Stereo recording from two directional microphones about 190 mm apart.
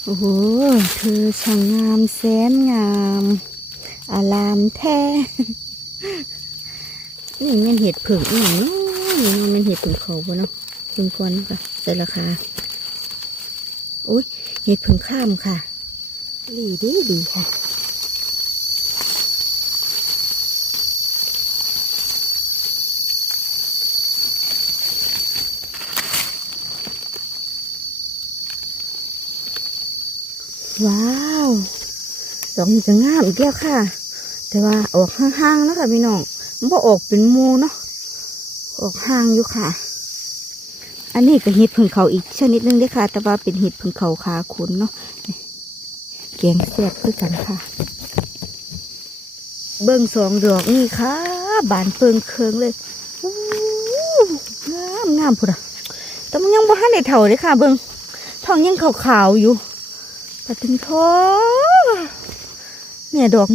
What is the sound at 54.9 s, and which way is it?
Speech, centre (ahead or behind).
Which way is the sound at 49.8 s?
10° right (ahead or behind).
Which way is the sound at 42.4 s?
5° right (ahead or behind).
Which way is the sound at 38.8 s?
20° right (ahead or behind).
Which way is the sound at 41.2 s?
Centre (ahead or behind).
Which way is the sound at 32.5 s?
20° right (ahead or behind).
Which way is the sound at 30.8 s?
20° right (ahead or behind).